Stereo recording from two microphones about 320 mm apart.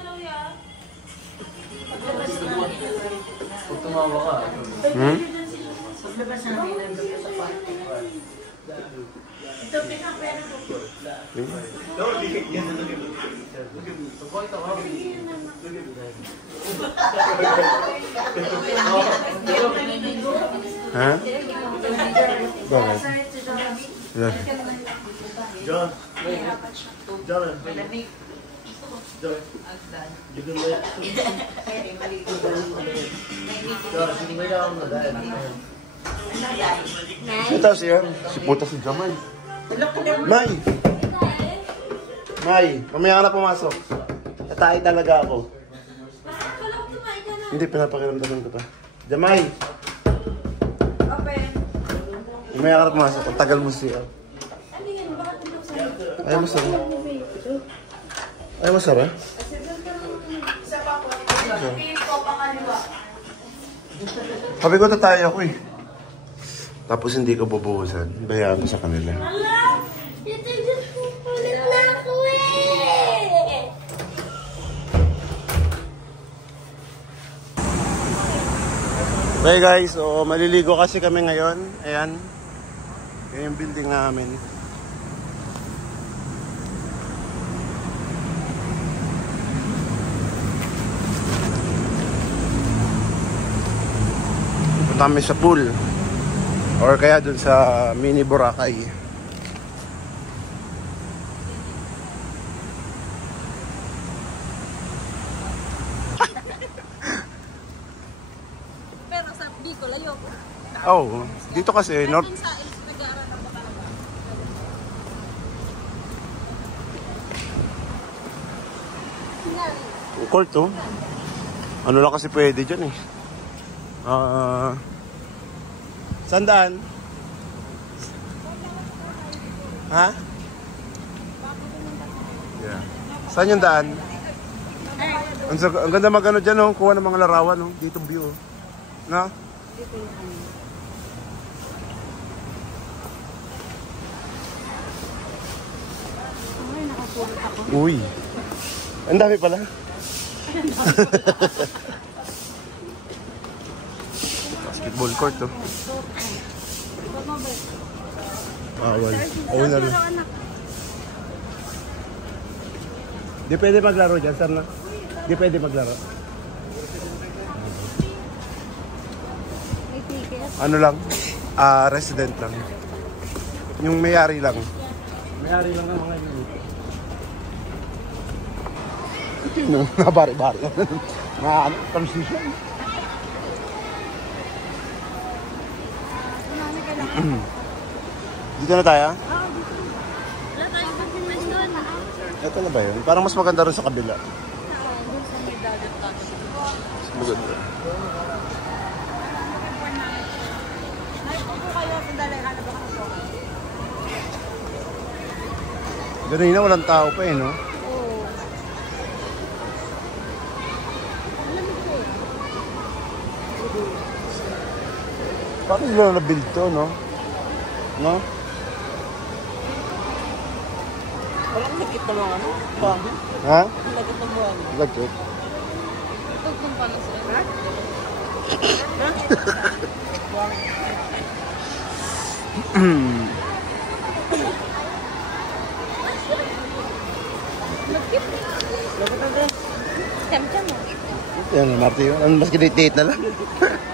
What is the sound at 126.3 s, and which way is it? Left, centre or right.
Speech, centre.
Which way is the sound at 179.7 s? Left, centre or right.
Centre.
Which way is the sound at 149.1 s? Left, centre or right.
Right.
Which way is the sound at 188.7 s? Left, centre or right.
Centre.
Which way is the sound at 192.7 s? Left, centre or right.
Centre.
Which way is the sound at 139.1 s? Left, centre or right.
Centre.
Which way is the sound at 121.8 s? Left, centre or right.
Centre.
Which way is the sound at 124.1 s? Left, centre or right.
Centre.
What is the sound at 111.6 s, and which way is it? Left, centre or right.
Speech, centre.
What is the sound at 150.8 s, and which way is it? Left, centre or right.
Speech, right.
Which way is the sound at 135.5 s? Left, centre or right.
Centre.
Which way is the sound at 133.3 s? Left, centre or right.
Centre.